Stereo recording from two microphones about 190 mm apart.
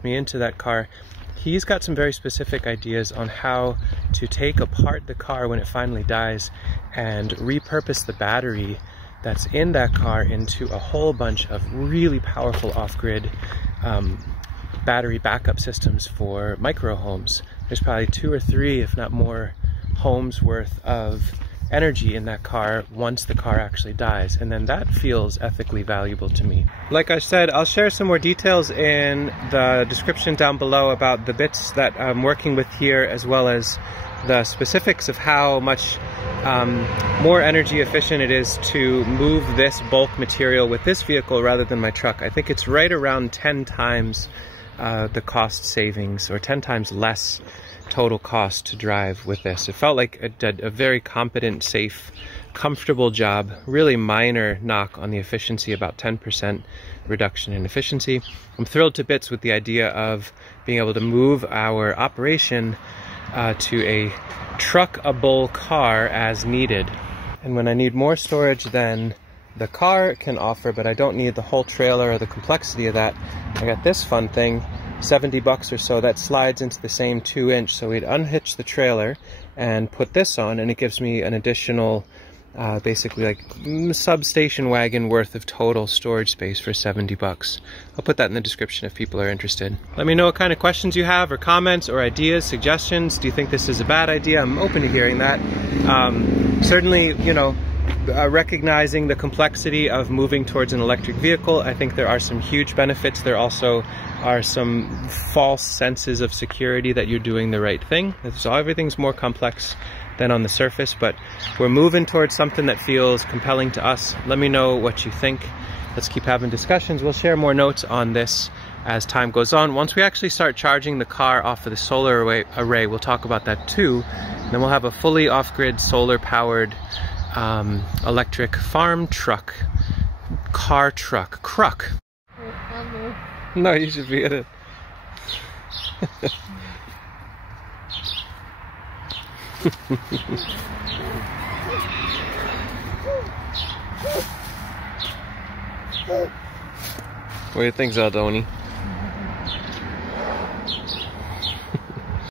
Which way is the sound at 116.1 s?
Centre (ahead or behind).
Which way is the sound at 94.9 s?
15° left (ahead or behind).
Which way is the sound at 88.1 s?
5° left (ahead or behind).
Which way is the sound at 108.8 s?
10° left (ahead or behind).